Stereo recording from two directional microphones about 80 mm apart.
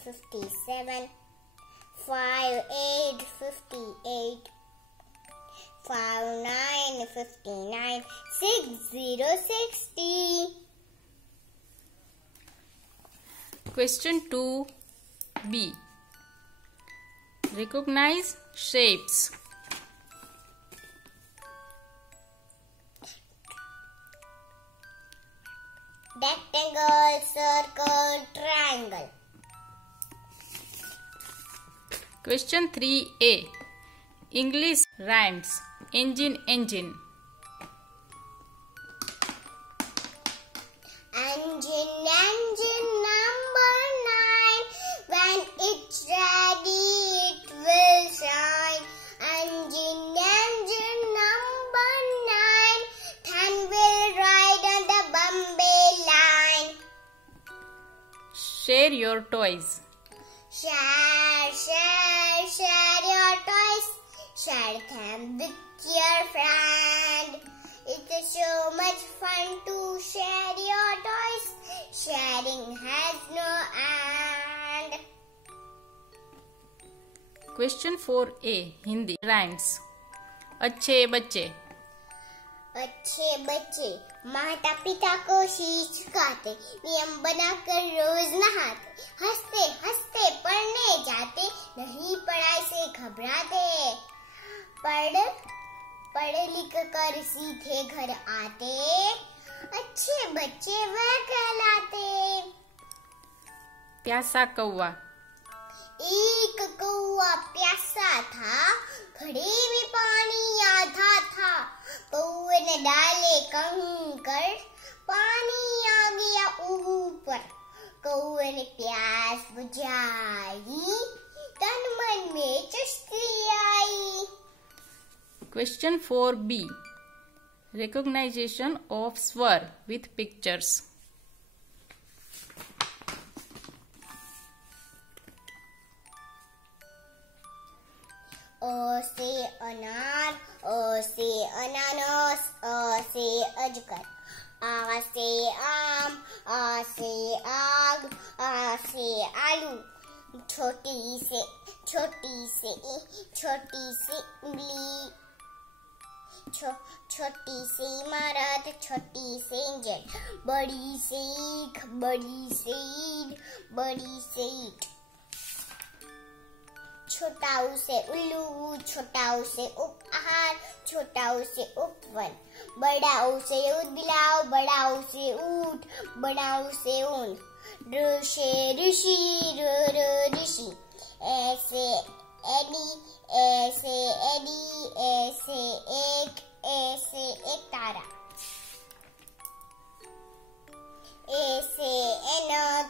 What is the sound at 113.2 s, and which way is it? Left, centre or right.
Child singing, left.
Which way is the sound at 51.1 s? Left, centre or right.
Left.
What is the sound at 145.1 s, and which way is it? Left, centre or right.
Child singing, left.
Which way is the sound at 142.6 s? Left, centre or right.
Left.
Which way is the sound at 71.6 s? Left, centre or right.
Left.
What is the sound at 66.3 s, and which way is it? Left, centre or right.
Child singing, left.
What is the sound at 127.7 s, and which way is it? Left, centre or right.
A woman's voice, right.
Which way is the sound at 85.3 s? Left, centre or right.
Left.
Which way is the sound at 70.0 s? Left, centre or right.
Left.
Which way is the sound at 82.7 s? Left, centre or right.
Left.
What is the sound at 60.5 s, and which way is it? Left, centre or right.
Child singing, left.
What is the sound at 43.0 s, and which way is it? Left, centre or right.
Child singing, left.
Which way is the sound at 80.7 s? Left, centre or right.
Centre.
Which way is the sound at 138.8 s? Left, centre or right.
Left.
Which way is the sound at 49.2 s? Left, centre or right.
Left.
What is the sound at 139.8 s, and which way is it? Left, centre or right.
Child singing, left.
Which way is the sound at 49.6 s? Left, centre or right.
Left.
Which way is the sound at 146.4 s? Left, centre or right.
Left.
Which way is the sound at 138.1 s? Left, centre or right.
Centre.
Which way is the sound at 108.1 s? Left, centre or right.
Left.